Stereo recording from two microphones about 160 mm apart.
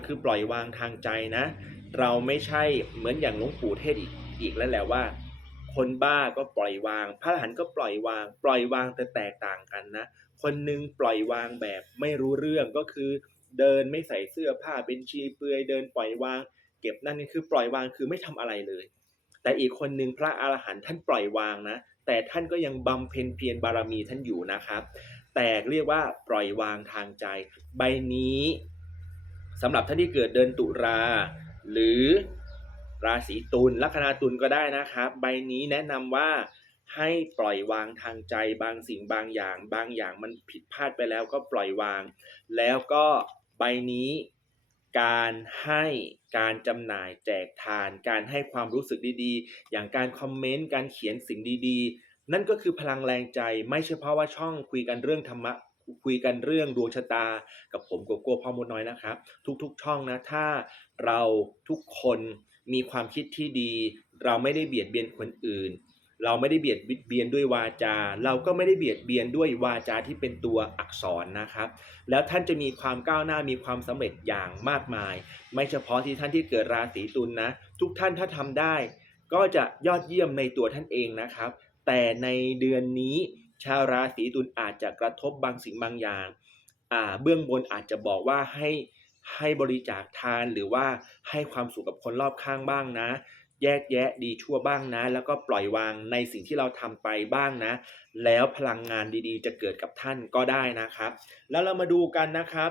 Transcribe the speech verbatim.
คือปล่อยวางทางใจนะเราไม่ใช่เหมือนอย่างหลวงปู่เทศอีกอีกแล้วแหละว่าคนบ้าก็ปล่อยวางพระอรหันต์ก็ปล่อยวางปล่อยวางแต่แตกต่างกันนะคนนึงปล่อยวางแบบไม่รู้เรื่องก็คือเดินไม่ใส่เสื้อผ้าเป็นชีเปลือยเดินปล่อยวางเก็บนั่นนี่คือปล่อยวางคือไม่ทำอะไรเลยแต่อีกคนนึงพระอรหันต์ท่านปล่อยวางนะแต่ท่านก็ยังบำเพ็ญเพียรบารมีท่านอยู่นะครับแต่เรียกว่าปล่อยวางทางใจใบนี้สำหรับท่านที่เกิดเดือนตุลาหรือราศีตุลลัคนาตุลก็ได้นะครับใบนี้แนะนำว่าให้ปล่อยวางทางใจบางสิ่งบางอย่างบางอย่างมันผิดพลาดไปแล้วก็ปล่อยวางแล้วก็ใบนี้การให้การจำหน่ายแจกทานการให้ความรู้สึกดีๆอย่างการคอมเมนต์การเขียนสิ่งดีๆนั่นก็คือพลังแรงใจไม่เฉพาะว่าช่องคุยกันเรื่องธรรมะคุยกันเรื่องดวงชะตากับผมโกโก้พ่อมดน้อยนะครับทุกๆช่องนะถ้าเราทุกคนมีความคิดที่ดีเราไม่ได้เบียดเบียนคนอื่นเราไม่ได้เบียดเบียนด้วยวาจาเราก็ไม่ได้เบียดเบียนด้วยวาจาที่เป็นตัวอักษรนะครับแล้วท่านจะมีความก้าวหน้ามีความสำเร็จอย่างมากมายไม่เฉพาะที่ท่านที่เกิดราศีตุลนะทุกท่านถ้าทำได้ก็จะยอดเยี่ยมในตัวท่านเองนะครับแต่ในเดือนนี้ชาวราศีตุลอาจจะกระทบบางสิ่งบางอย่างอ่าเบื้องบนอาจจะบอกว่าให้ให้บริจาคทานหรือว่าให้ความสุขกับคนรอบข้างบ้างนะแยกแยะดีชั่วบ้างนะแล้วก็ปล่อยวางในสิ่งที่เราทำไปบ้างนะแล้วพลังงานดีๆจะเกิดกับท่านก็ได้นะครับแล้วเรามาดูกันนะครับ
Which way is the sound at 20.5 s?
15° right (ahead or behind).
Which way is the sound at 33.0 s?
15° right (ahead or behind).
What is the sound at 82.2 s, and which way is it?
Speech, 15° right (ahead or behind).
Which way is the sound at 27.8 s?
45° left (ahead or behind).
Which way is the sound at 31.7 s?
45° left (ahead or behind).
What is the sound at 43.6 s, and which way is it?
Speech, 45° left (ahead or behind).